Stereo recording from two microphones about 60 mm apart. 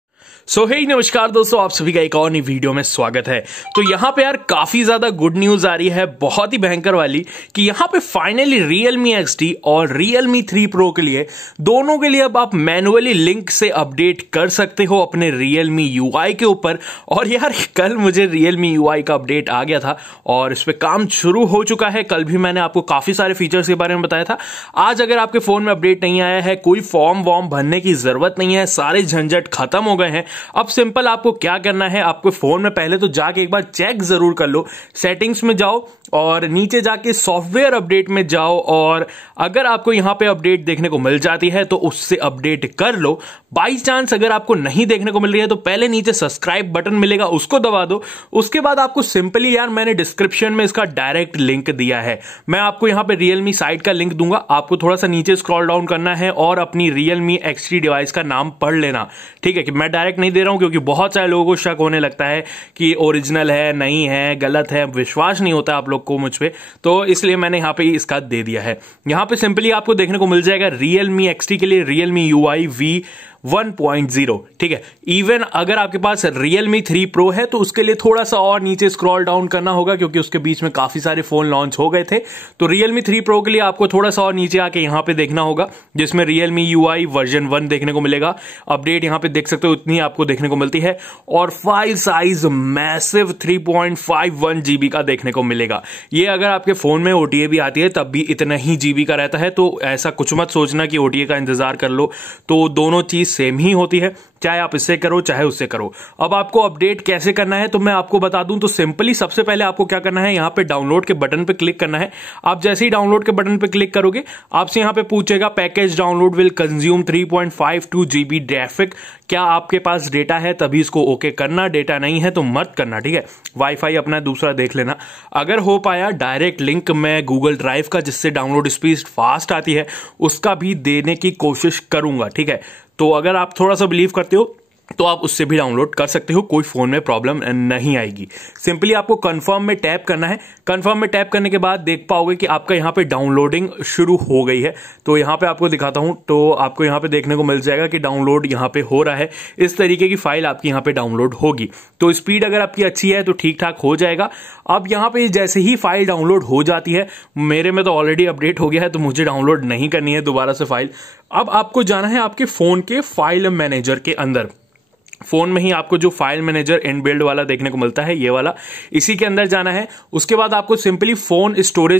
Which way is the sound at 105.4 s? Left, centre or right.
Right.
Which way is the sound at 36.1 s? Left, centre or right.
Right.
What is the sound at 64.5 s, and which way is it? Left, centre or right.
Speech, right.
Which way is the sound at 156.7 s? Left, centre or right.
Right.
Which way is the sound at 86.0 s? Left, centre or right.
Right.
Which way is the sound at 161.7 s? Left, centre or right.
Right.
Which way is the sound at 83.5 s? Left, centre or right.
Right.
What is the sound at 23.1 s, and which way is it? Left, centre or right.
Speech, right.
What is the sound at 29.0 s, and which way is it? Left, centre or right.
Speech, left.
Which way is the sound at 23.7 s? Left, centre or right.
Right.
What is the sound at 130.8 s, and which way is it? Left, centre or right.
Speech, right.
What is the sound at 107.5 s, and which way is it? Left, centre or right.
Speech, right.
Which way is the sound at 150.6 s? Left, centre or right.
Centre.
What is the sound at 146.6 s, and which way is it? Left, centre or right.
Speech, right.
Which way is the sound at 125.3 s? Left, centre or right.
Centre.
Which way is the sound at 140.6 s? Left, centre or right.
Right.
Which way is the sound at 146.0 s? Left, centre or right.
Right.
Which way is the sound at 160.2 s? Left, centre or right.
Right.